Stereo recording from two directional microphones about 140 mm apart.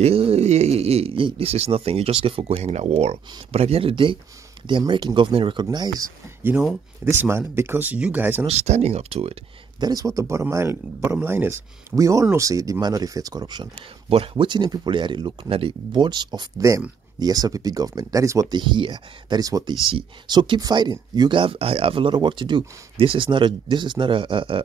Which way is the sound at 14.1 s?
40° right (ahead or behind).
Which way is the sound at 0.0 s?
45° right (ahead or behind).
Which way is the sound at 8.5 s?
55° right (ahead or behind).